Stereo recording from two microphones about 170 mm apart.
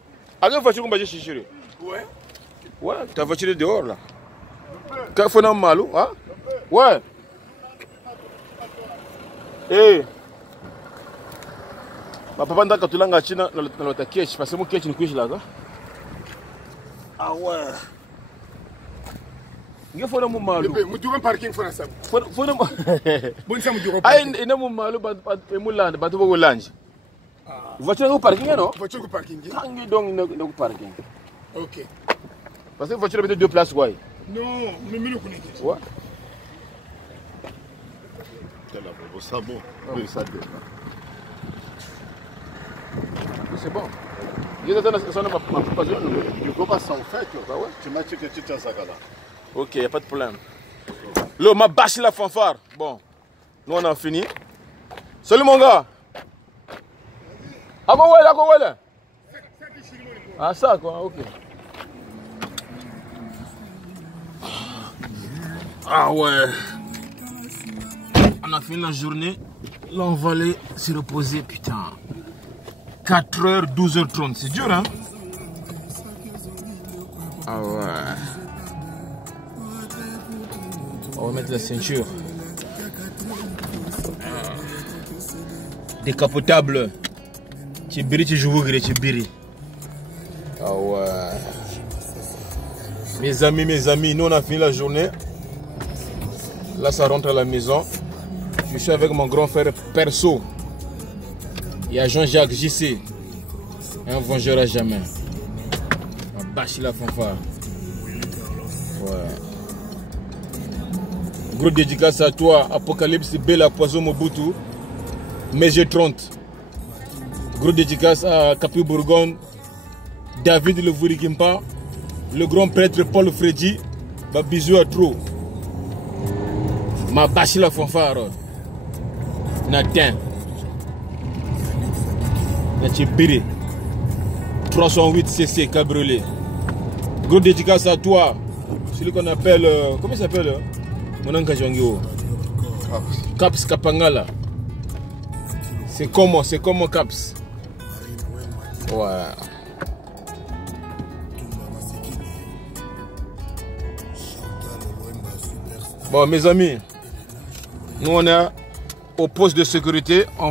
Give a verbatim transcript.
Avec la voiture qu'on va chercher. Ouais. Ouais, ta voiture est dehors là. Quand il faut un mal, hein? Ouais. Eh. Ma papa n'a qu'à tout l'angle china dans le taquet, parce que mon cache nous couche là. Ah ouais. Il faut un mal. Nous devons parking pour ça. Faut faut un. Bon ça nous devons. Ah, il n'a mon mal, mais mon land, bateau au lange. Voiture au parking non? Voiture au parking. Tangi donc no parking. Ok. Parce que voiture peut deux places quoi? Non, mais nous connaissons. Ouais. C'est là pour ça bon. Oui, ça deux. C'est bon. Il y a des gens qui n'ont pas besoin. Je ne pas ça en fait. Tu m'as dit que tu tiens ça là. Ok, il n'y a pas de problème. Là, ma bâche la fanfare. Bon, nous on a fini. Salut mon gars. Ah, bon, ouais, là, ouais, là. Ah, ça, quoi, ok. Ah, ouais. On a fini la journée. Là, on va aller se reposer, putain. quatre heures, douze heures trente, c'est dur, hein? Ah, ouais. On va mettre la ceinture. Ah. Décapotable. Tibiri, tu joues au gré, Tibiri. Ah ouais. Mes amis, mes amis, nous on a fini la journée. Là, ça rentre à la maison. Je suis avec mon grand frère perso. Il y a Jean-Jacques J C. Un vengeur à jamais. On bâche la fanfare. Ouais. Gros dédicace à toi, Apocalypse, Bella, Poison, Mobutu, M G trente. Gros dédicace à Capi Bourgogne, David Le Vourigimpa, le grand prêtre Paul Freddy. Bah, bisous à trop. Ma bâche la fanfare. Nathan. Natibiri. trois cent huit C C Cabriolet. Gros dédicace à toi. Celui qu'on appelle. Euh, comment il s'appelle euh? Mon oncle Jongio. Caps Kapangala. C'est comment, c'est comment Caps. Ouais. Bon mes amis, nous on est au poste de sécurité. On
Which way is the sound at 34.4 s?
75° right (ahead or behind).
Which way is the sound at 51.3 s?
5° left (ahead or behind).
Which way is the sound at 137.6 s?
35° right (ahead or behind).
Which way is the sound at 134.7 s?
45° right (ahead or behind).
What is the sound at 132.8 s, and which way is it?
Speech, 50° right (ahead or behind).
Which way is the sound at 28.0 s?
15° right (ahead or behind).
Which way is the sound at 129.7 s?
50° right (ahead or behind).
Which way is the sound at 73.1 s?
10° left (ahead or behind).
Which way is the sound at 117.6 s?
40° right (ahead or behind).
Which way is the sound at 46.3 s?
45° right (ahead or behind).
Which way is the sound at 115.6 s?
40° right (ahead or behind).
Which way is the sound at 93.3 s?
20° right (ahead or behind).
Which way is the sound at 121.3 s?
40° right (ahead or behind).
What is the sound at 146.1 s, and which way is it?
Speech, 25° right (ahead or behind).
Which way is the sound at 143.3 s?
30° right (ahead or behind).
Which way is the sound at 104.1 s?
40° right (ahead or behind).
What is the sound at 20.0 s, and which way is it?
Speech, 10° left (ahead or behind).